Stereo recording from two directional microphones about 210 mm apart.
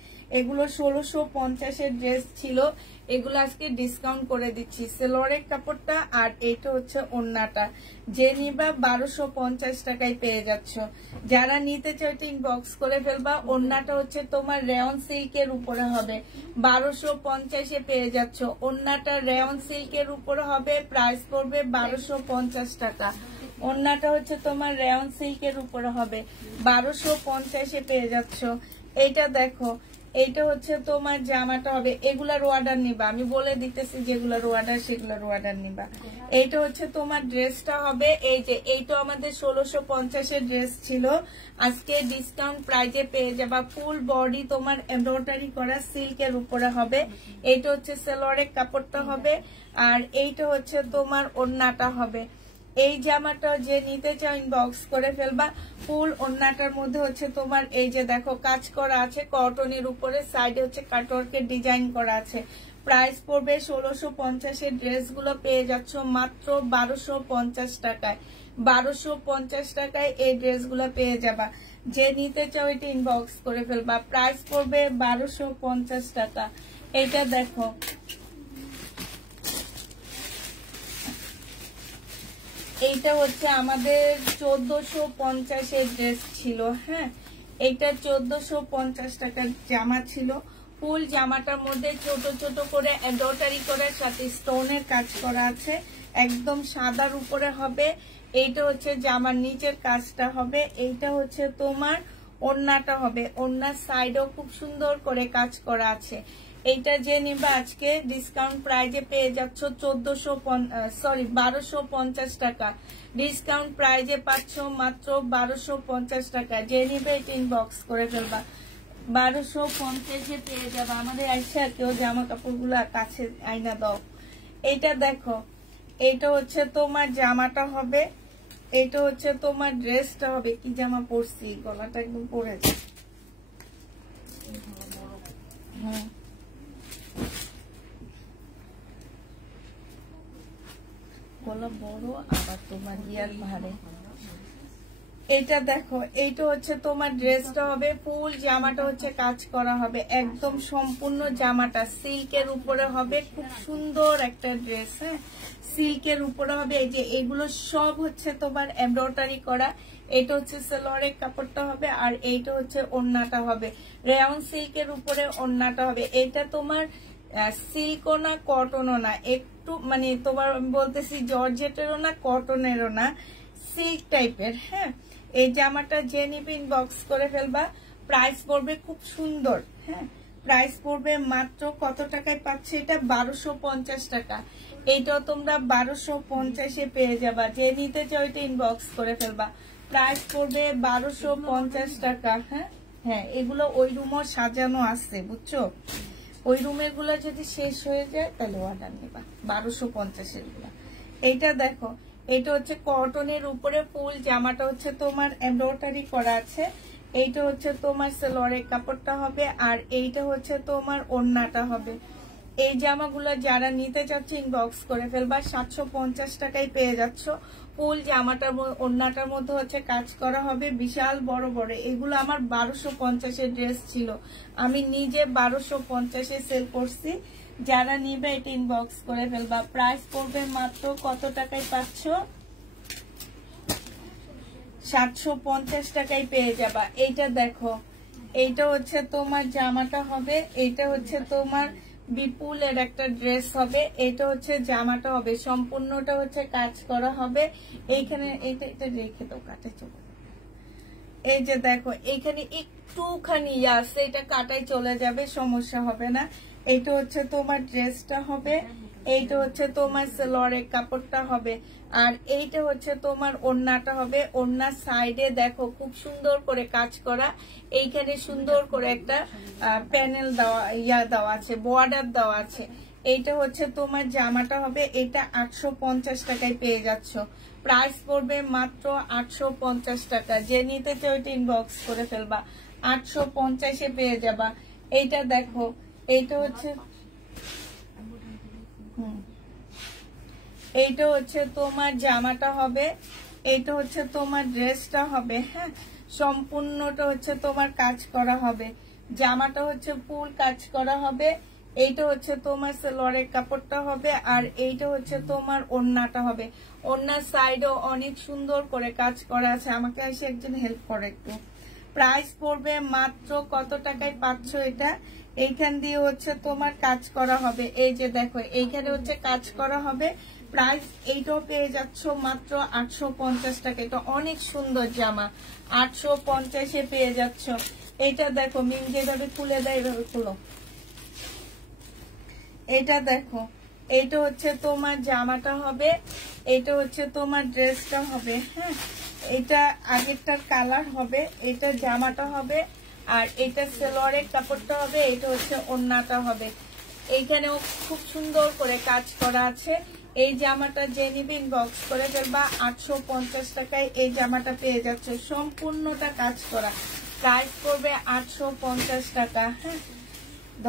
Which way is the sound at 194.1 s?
20° right (ahead or behind).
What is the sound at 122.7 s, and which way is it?
Speech, 20° right (ahead or behind).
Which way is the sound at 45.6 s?
20° right (ahead or behind).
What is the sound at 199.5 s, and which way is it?
A woman's voice, 20° right (ahead or behind).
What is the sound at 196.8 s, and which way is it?
A woman's voice, 20° right (ahead or behind).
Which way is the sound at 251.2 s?
15° right (ahead or behind).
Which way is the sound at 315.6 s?
20° right (ahead or behind).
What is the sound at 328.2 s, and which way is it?
Speech, 20° right (ahead or behind).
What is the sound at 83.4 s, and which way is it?
Speech, 20° right (ahead or behind).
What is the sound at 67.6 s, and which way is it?
Speech, 20° right (ahead or behind).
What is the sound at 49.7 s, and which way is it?
A woman's voice, 20° right (ahead or behind).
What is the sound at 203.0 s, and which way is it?
Speech, 25° right (ahead or behind).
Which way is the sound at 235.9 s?
20° right (ahead or behind).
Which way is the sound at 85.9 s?
25° right (ahead or behind).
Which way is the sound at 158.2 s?
20° right (ahead or behind).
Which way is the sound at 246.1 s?
20° right (ahead or behind).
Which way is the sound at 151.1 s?
25° right (ahead or behind).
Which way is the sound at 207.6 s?
20° right (ahead or behind).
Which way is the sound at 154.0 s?
20° right (ahead or behind).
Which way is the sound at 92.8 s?
25° right (ahead or behind).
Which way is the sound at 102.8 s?
20° right (ahead or behind).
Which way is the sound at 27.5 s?
20° right (ahead or behind).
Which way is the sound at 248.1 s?
20° right (ahead or behind).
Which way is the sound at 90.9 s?
25° right (ahead or behind).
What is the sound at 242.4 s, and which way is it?
A woman's voice, 25° right (ahead or behind).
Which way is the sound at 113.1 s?
25° right (ahead or behind).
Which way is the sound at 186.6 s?
20° right (ahead or behind).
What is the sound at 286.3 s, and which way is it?
Speech, 20° right (ahead or behind).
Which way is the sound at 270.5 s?
20° right (ahead or behind).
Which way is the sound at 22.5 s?
20° right (ahead or behind).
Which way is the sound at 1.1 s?
20° right (ahead or behind).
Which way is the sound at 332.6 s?
15° right (ahead or behind).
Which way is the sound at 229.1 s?
20° right (ahead or behind).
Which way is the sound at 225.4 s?
20° right (ahead or behind).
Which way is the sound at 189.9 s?
20° right (ahead or behind).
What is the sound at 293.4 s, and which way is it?
A woman's voice, 20° right (ahead or behind).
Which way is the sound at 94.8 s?
20° right (ahead or behind).